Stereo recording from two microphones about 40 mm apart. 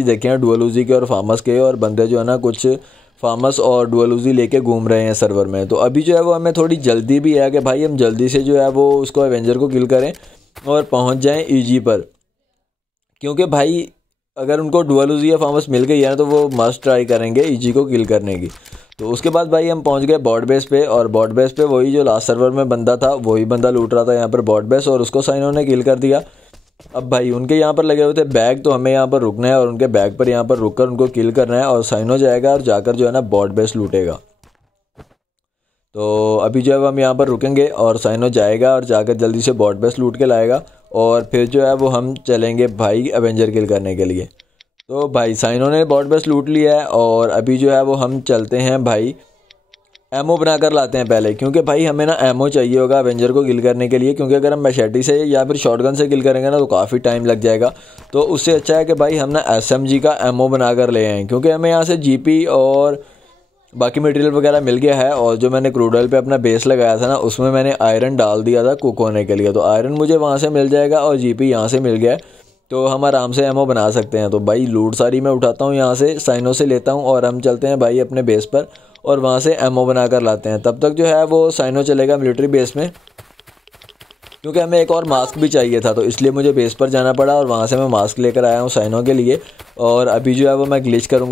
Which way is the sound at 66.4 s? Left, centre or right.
Left.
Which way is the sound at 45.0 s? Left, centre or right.
Left.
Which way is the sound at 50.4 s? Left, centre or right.
Left.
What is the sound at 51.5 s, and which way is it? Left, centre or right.
A man's voice, left.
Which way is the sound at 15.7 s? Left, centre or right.
Centre.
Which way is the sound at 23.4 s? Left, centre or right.
Left.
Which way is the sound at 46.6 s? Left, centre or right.
Left.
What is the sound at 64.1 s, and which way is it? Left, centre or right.
A man's voice, left.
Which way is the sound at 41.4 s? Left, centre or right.
Left.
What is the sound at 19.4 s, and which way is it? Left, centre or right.
Speech, left.